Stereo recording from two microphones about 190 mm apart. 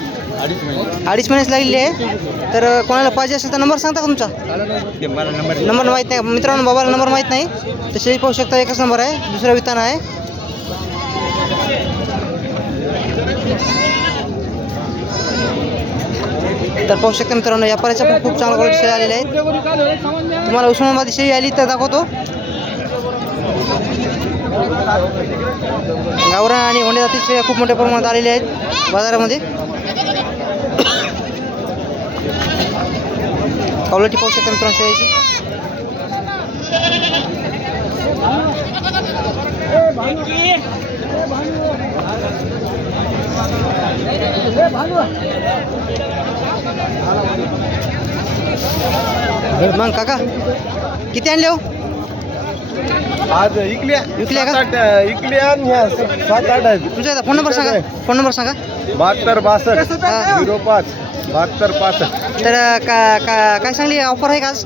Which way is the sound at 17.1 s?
Centre (ahead or behind).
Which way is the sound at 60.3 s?
20° right (ahead or behind).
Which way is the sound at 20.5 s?
5° right (ahead or behind).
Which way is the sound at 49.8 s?
Centre (ahead or behind).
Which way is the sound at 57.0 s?
5° right (ahead or behind).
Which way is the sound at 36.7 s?
40° right (ahead or behind).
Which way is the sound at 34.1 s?
55° right (ahead or behind).